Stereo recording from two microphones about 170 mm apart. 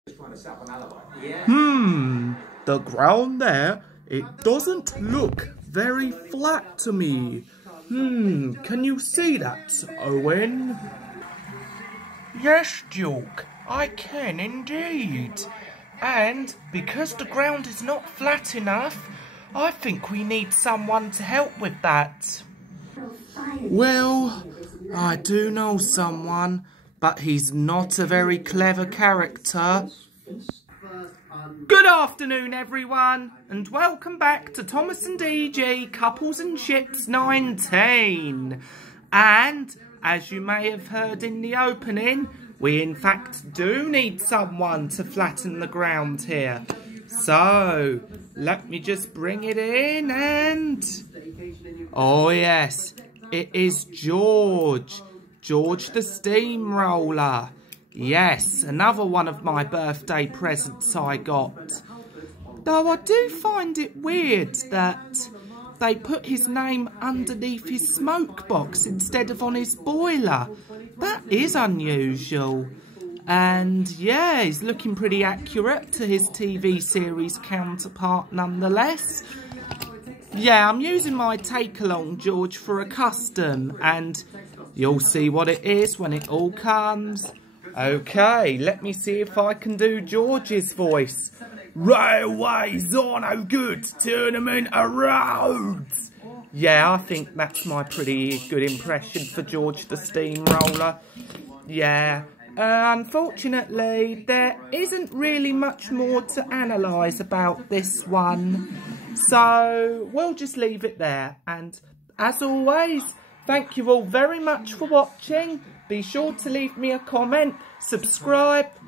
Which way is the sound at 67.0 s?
Centre (ahead or behind).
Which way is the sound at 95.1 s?
10° left (ahead or behind).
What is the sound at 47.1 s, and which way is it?
Music, centre (ahead or behind).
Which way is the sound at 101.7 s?
10° left (ahead or behind).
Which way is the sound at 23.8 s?
30° left (ahead or behind).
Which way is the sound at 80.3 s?
5° left (ahead or behind).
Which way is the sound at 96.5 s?
10° left (ahead or behind).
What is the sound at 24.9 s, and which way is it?
Speech, 30° left (ahead or behind).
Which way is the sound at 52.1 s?
5° left (ahead or behind).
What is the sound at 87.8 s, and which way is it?
Speech, 5° left (ahead or behind).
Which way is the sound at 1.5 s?
20° left (ahead or behind).